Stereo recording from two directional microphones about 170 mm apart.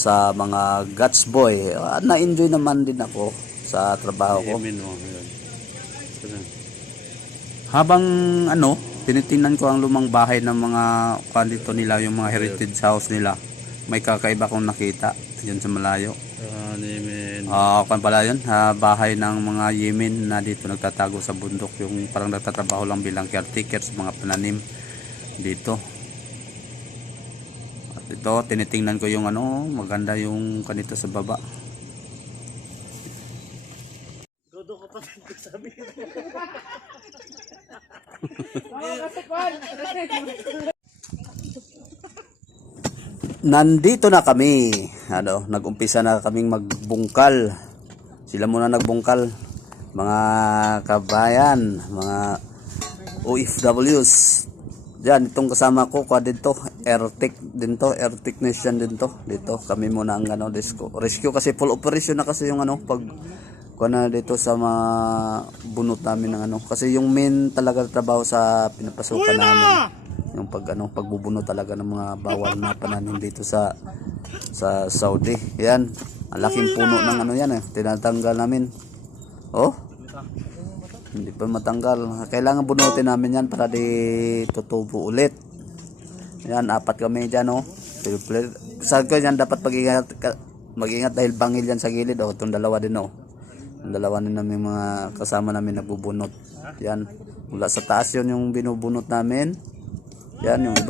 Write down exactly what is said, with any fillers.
sa mga Guts Boy. Uh, na-enjoy naman din ako sa trabaho ko. Habang ano, tinitingnan ko ang lumang bahay ng mga kwalito nila, yung mga heritage house nila. May kakaiba kong nakita diyan sa malayo. Ah, Yemen. Ah, kan pala 'yun, uh, bahay ng mga Yemen na dito nagtatago sa bundok, yung parang nagtatrabaho lang bilang caretaker sa mga pananim dito. At ito, tinitingnan ko yung ano, maganda yung kanito sa baba. Godo ko pa sabi. Nandito na kami. Ano, nag-umpisa na kaming magbungkal. Sila muna nagbungkal. Mga kabayan, mga O F Ws. Diyan, itong kasama ko, kwa dito, Airtech din to, Air Technician din to. Dito, kami muna ang ano, disco. Rescue kasi full operation na kasi yung ano, pag kwa na dito sa mga bunot namin ng ano. Kasi yung main talaga trabaho sa pinapasukan namin. Yung pag ano, pagbubunot talaga ng mga bawal na pananim dito sa sa Saudi. Yan, ang laking puno ng ano yan eh, tinatanggal namin. Oh, hindi pa matanggal. Kailangan bunutin namin yan para di tutubo ulit. Yan, apat kami dyan oh. Saan ko yan dapat mag-ingat, mag-ingat dahil bangil yan sa gilid oh. Itong dalawa din oh. Ang dalawa din namin mga kasama namin nagbubunot. Yan, mula sa taas yun yung binubunot namin. Yan yung iba.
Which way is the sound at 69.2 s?
40° right (ahead or behind).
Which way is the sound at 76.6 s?
40° right (ahead or behind).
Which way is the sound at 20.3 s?
10° left (ahead or behind).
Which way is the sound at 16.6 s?
Centre (ahead or behind).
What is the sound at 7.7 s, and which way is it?
A man's voice, 20° left (ahead or behind).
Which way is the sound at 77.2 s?
15° left (ahead or behind).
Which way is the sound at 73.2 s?
20° left (ahead or behind).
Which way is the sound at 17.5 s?
15° left (ahead or behind).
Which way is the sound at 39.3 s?
20° left (ahead or behind).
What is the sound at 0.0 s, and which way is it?
A man's voice, 15° left (ahead or behind).